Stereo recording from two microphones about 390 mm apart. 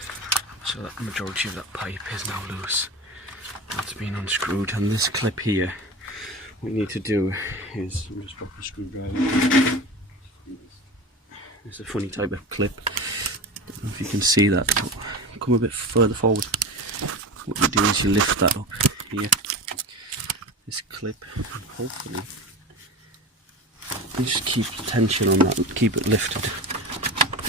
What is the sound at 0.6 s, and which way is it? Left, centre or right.
Speech, centre.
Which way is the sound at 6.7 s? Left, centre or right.
Centre.